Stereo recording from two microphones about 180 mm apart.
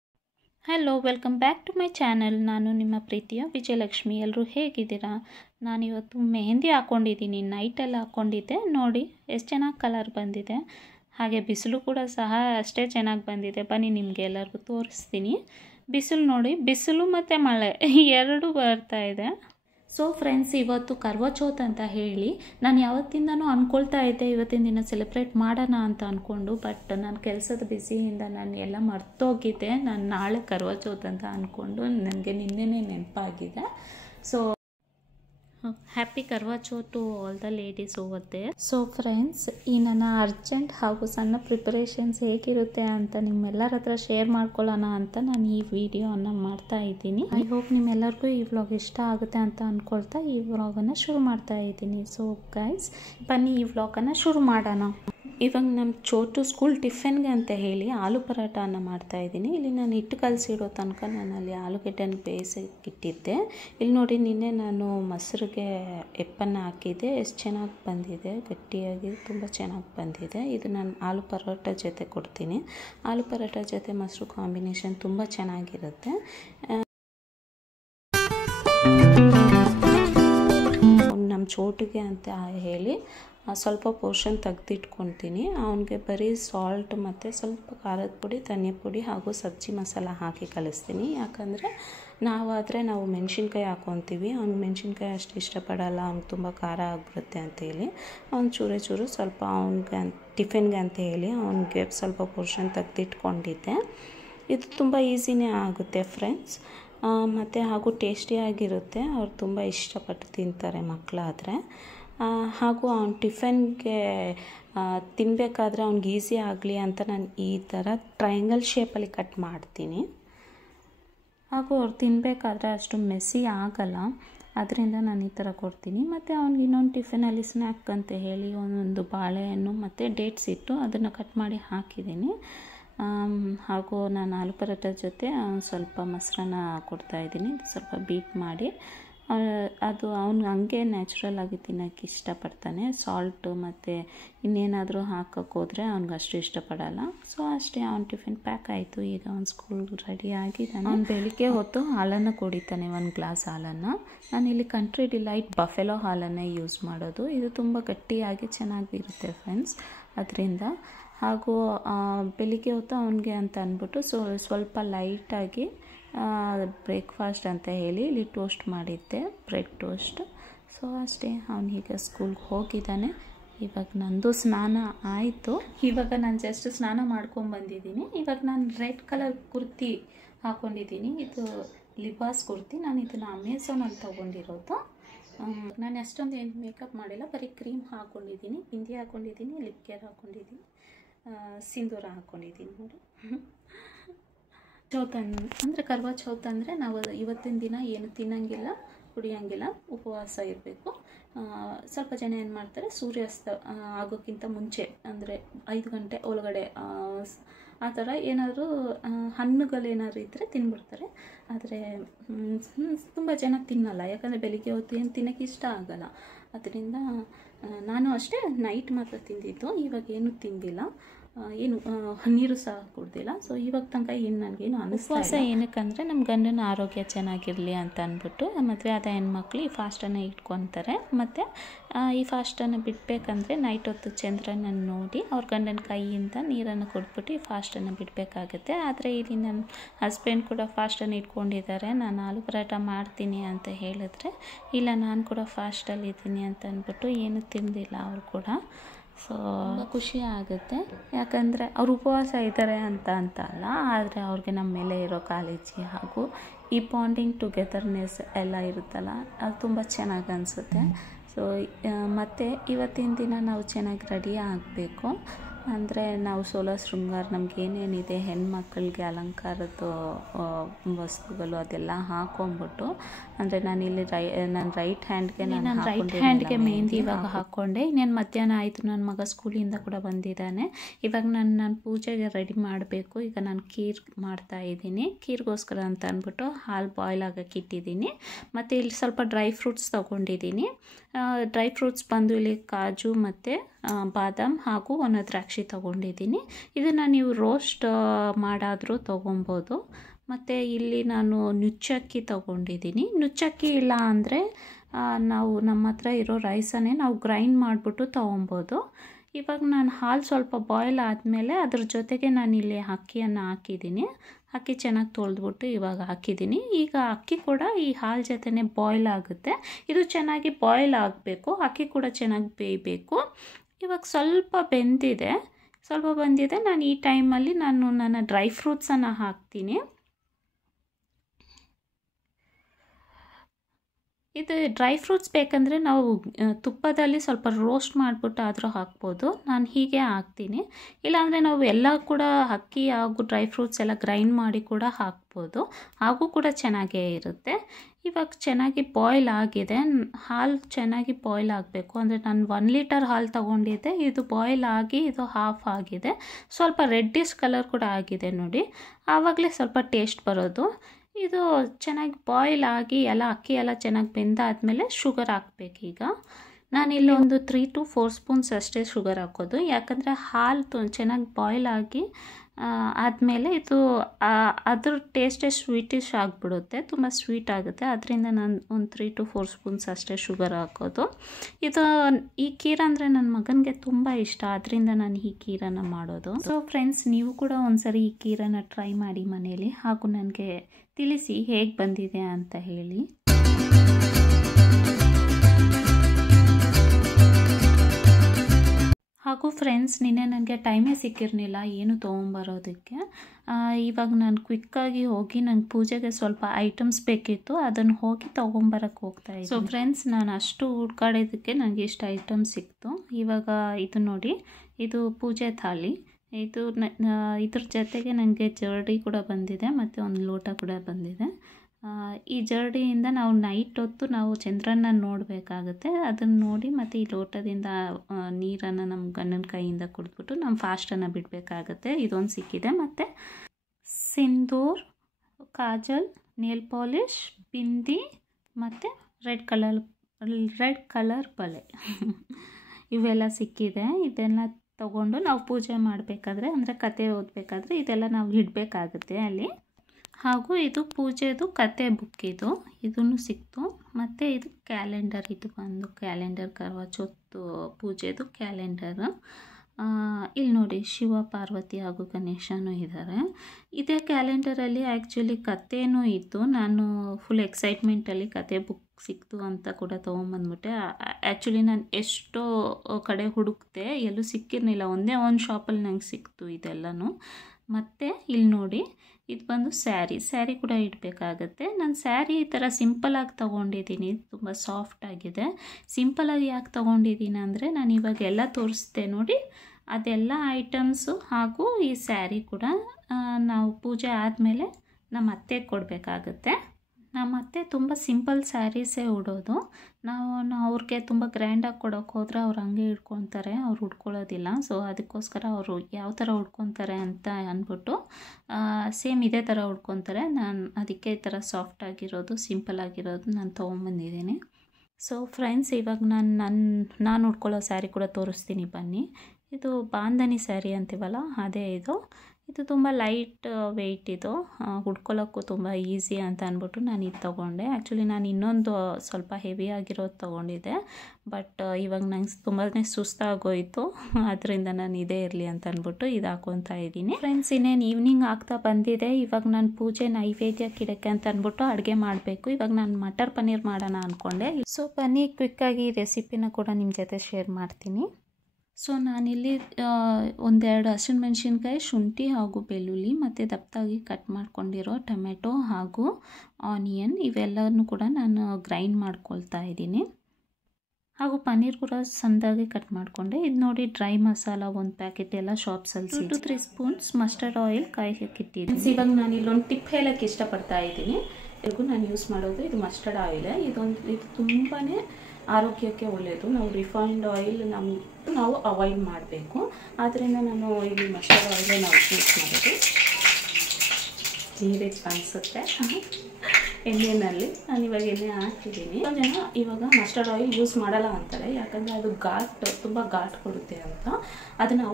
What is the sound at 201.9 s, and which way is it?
A woman's voice, 15° right (ahead or behind).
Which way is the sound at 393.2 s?
Centre (ahead or behind).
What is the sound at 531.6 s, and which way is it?
Speech, centre (ahead or behind).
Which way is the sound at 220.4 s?
10° right (ahead or behind).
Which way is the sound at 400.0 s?
5° right (ahead or behind).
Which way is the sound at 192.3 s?
15° right (ahead or behind).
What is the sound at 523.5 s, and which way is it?
Speech, centre (ahead or behind).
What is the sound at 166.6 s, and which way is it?
A woman's voice, 10° right (ahead or behind).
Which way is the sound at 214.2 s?
15° right (ahead or behind).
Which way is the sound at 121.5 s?
10° right (ahead or behind).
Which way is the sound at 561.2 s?
10° right (ahead or behind).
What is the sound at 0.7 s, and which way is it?
A woman's voice, centre (ahead or behind).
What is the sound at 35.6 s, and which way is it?
Speech, centre (ahead or behind).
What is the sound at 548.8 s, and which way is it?
Speech, 5° right (ahead or behind).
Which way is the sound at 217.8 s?
15° right (ahead or behind).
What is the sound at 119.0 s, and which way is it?
Speech, 5° left (ahead or behind).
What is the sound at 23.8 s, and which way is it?
A woman's voice, 10° right (ahead or behind).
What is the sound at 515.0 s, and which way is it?
Speech, centre (ahead or behind).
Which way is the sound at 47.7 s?
20° right (ahead or behind).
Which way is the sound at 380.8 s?
5° left (ahead or behind).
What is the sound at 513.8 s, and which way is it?
Speech, 20° right (ahead or behind).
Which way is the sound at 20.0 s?
10° right (ahead or behind).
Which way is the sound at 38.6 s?
25° right (ahead or behind).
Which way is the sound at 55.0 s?
Centre (ahead or behind).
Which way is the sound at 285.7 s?
Centre (ahead or behind).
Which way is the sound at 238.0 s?
Centre (ahead or behind).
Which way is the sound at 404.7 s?
5° right (ahead or behind).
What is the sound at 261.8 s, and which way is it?
A woman's voice, 15° right (ahead or behind).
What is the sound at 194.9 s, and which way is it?
A woman's voice, 5° right (ahead or behind).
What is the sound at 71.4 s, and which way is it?
Speech, 5° left (ahead or behind).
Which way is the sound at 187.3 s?
20° right (ahead or behind).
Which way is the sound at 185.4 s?
10° right (ahead or behind).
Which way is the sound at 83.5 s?
Centre (ahead or behind).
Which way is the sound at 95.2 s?
Centre (ahead or behind).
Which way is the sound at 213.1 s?
10° right (ahead or behind).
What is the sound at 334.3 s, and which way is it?
Speech, centre (ahead or behind).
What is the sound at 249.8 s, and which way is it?
A woman's voice, 25° right (ahead or behind).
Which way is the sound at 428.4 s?
5° right (ahead or behind).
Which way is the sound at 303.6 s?
15° right (ahead or behind).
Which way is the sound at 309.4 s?
5° right (ahead or behind).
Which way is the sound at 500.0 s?
5° right (ahead or behind).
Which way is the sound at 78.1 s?
Centre (ahead or behind).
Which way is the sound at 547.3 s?
15° right (ahead or behind).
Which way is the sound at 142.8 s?
10° right (ahead or behind).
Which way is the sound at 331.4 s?
5° left (ahead or behind).